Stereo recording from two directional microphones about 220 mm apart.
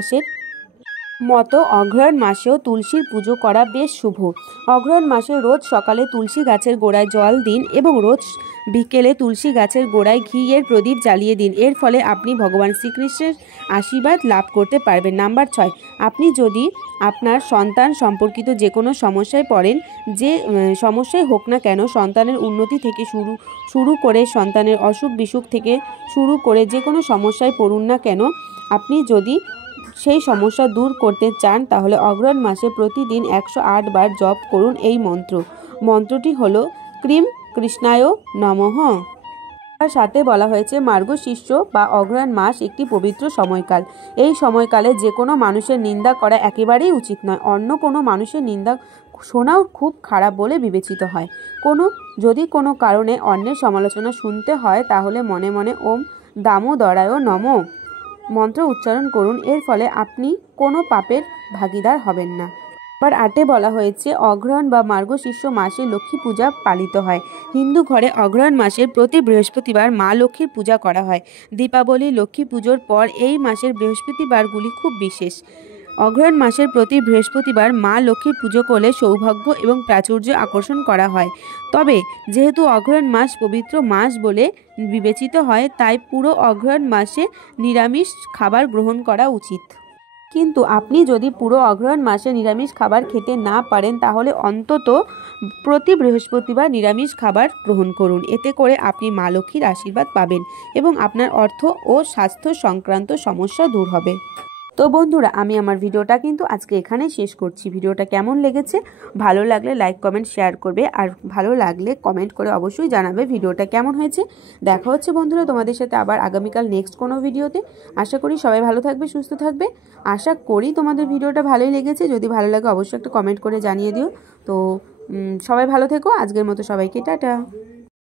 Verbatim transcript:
মাসের মতো অগ্রহায়ণ মাসেও তুলসীর পুজো করা বেশ শুভ। অগ্রহায়ণ মাসে রোজ সকালে তুলসী গাছের গোড়ায় জল দিন এবং রোজ বিকেলে তুলসী গাছের গোড়ায় ঘিয়ের প্রদীপ জ্বালিয়ে দিন। এর ফলে আপনি ভগবান শ্রীকৃষ্ণের আশীর্বাদ লাভ করতে পারবেন। নাম্বার ছয়, আপনি যদি আপনার সন্তান সম্পর্কিত যে কোনো সমস্যায় পড়েন, যে সমস্যাই হোক না কেন, সন্তানের উন্নতি থেকে শুরু শুরু করে সন্তানের অসুখ বিসুখ থেকে শুরু করে যে কোনো সমস্যায় পড়ুন না কেন, আপনি যদি সেই সমস্যা দূর করতে চান তাহলে অগ্রহায়ণ মাসে প্রতিদিন একশো আট বার জপ করুন এই মন্ত্র। মন্ত্রটি হলো ক্রিম কৃষ্ণায় নমঃ। তার সাথে বলা হয়েছে মার্গশীর্ষ বা অগ্রহায়ণ মাস একটি পবিত্র সময়কাল। এই সময়কালে যে কোনো মানুষের নিন্দা করা একেবারেই উচিত নয়। অন্য কোনো মানুষের নিন্দা শোনাও খুব খারাপ বলে বিবেচিত হয়। কোনো যদি কোনো কারণে অন্যের সমালোচনা শুনতে হয় তাহলে মনে মনে ওম দামোদরায় নমঃ মন্ত্র উচ্চারণ করুন। এর ফলে আপনি কোনো পাপের ভাগীদার হবেন না। আবার আটে বলা হয়েছে অগ্রহায়ণ বা মার্গশীর্ষ মাসে লক্ষ্মী পূজা পালিত হয়। হিন্দু ঘরে অগ্রহায়ণ মাসের প্রতি বৃহস্পতিবার মা লক্ষ্মীর পূজা করা হয়। দীপাবলি, লক্ষ্মী পুজোর পর এই মাসের বৃহস্পতিবারগুলি খুব বিশেষ। অগ্রহায়ণ মাসের প্রতি বৃহস্পতিবার মা লক্ষ্মীর পুজো করলে সৌভাগ্য এবং প্রাচুর্য আকর্ষণ করা হয়। তবে যেহেতু অগ্রহায়ণ মাস পবিত্র মাস বলে বিবেচিত হয়, তাই পুরো অগ্রহায়ণ মাসে নিরামিষ খাবার গ্রহণ করা উচিত। কিন্তু আপনি যদি পুরো অগ্রহায়ণ মাসে নিরামিষ খাবার খেতে না পারেন তাহলে অন্তত প্রতি বৃহস্পতিবার নিরামিষ খাবার গ্রহণ করুন। এতে করে আপনি মা লক্ষ্মীর আশীর্বাদ পাবেন এবং আপনার অর্থ ও স্বাস্থ্য সংক্রান্ত সমস্যা দূর হবে। তো বন্ধুরা, আমি আমার ভিডিওটা কিন্তু আজকে এখানে শেষ করছি। ভিডিওটা কেমন লেগেছে? ভালো লাগলে লাইক কমেন্ট শেয়ার করবে, আর ভালো লাগলে কমেন্ট করে অবশ্যই জানাবে ভিডিওটা কেমন হয়েছে। দেখা হচ্ছে বন্ধুরা তোমাদের সাথে আবার আগামীকাল নেক্সট কোনো ভিডিওতে। আশা করি সবাই ভালো থাকবে, সুস্থ থাকবে। আশা করি তোমাদের ভিডিওটা ভালোই লেগেছে। যদি ভালো লাগে অবশ্যই একটা কমেন্ট করে জানিয়ে দিও। তো সবাই ভালো থেকো। আজকের মতো সবাইকে টাটা।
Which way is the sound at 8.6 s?
45° right (ahead or behind).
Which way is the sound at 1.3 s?
35° right (ahead or behind).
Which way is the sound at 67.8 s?
45° right (ahead or behind).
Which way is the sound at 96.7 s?
40° right (ahead or behind).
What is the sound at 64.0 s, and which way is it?
Speech, 25° right (ahead or behind).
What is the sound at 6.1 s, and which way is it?
Speech, 40° right (ahead or behind).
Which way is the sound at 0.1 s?
35° right (ahead or behind).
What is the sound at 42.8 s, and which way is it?
Speech, 25° right (ahead or behind).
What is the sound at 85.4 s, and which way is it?
A woman's voice, 50° right (ahead or behind).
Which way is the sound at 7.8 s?
30° right (ahead or behind).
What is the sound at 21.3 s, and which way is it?
Speech, 40° right (ahead or behind).